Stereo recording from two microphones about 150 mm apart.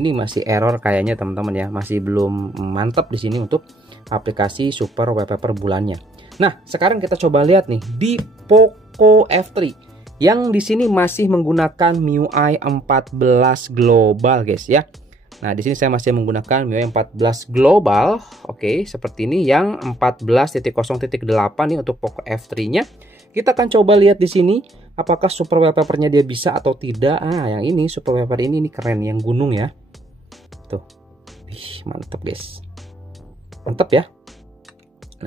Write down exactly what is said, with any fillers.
Ini masih error kayaknya teman-teman ya, masih belum mantap di sini untuk aplikasi Super Wallpaper bulannya. Nah, sekarang kita coba lihat nih di Poco F tiga yang di sini masih menggunakan M I U I empat belas global guys ya. Nah, di sini saya masih menggunakan M I U I empat belas global. Oke, seperti ini yang empat belas titik nol titik delapan nih untuk Poco F tiga-nya. Kita akan coba lihat di sini apakah Super Wallpaper-nya dia bisa atau tidak. Ah, yang ini Super Wallpaper ini ini keren, yang gunung ya. Tuh. Ih, mantap guys. Mantap ya.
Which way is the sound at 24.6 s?
Centre (ahead or behind).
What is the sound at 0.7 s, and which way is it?
Speech, 10° right (ahead or behind).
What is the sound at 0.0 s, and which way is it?
Speech, 35° right (ahead or behind).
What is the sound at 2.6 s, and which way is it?
Speech, 35° right (ahead or behind).